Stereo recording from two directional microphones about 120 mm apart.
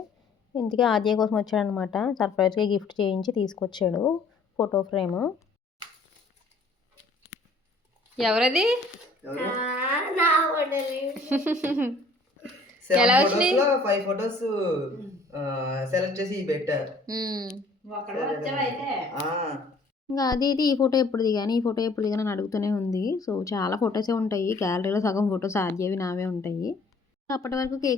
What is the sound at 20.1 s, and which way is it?
A child's voice, 30° left (ahead or behind).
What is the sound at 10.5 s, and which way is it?
Child singing, 20° right (ahead or behind).